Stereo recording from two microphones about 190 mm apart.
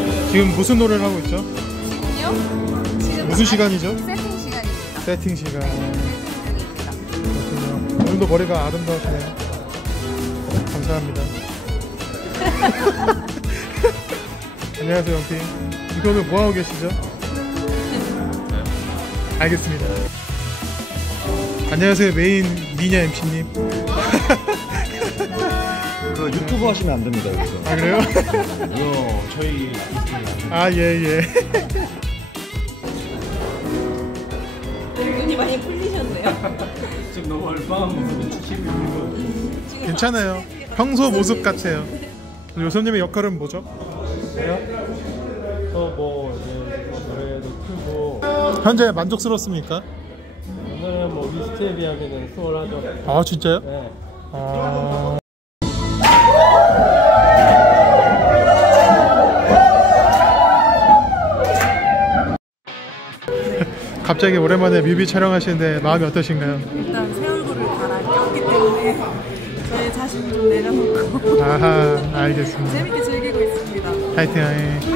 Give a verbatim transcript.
지금 무슨 노래를 하고 있죠? 아니요. 지금 무슨 시간이죠? 세팅 시간입니다. 세팅 시간. 네, 세팅 중입니다. 그렇군요. 오늘도 머리가 아름다우시네요. 감사합니다. 안녕하세요, 영팀. 이거 오늘 뭐 하고 계시죠? 알겠습니다. 안녕하세요, 메인 미녀 엠씨님. 그 유튜브 하시면 안 됩니다, 여기서. 아, 그래요? 이거 저희. 아, 예, 예. 눈이 많이 풀리셨네요. 지금 너무 얼빵한 모습을 주시고 있는 거. 괜찮아요. 평소 모습 같아요. 요섭님의 역할은 뭐죠? 저요? 저 뭐 이제 노래도 틀고. 현재 만족스럽습니까? 오늘은 뭐 리스트에 비하면 수월하죠. 아, 진짜요? 네. 아... 갑자기 오랜만에 뮤비 촬영하시는데 마음이 어떠신가요? 일단 새 얼굴을 갈아꼈기 때문에 저의 자신을 좀 내려놓고. 아하, 알겠습니다. 재밌게 즐기고 있습니다. 파이팅.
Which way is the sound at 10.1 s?
Centre (ahead or behind).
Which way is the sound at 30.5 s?
5° right (ahead or behind).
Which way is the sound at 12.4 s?
Centre (ahead or behind).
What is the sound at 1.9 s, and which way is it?
Music, centre (ahead or behind).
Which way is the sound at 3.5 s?
Centre (ahead or behind).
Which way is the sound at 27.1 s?
Centre (ahead or behind).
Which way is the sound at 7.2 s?
Centre (ahead or behind).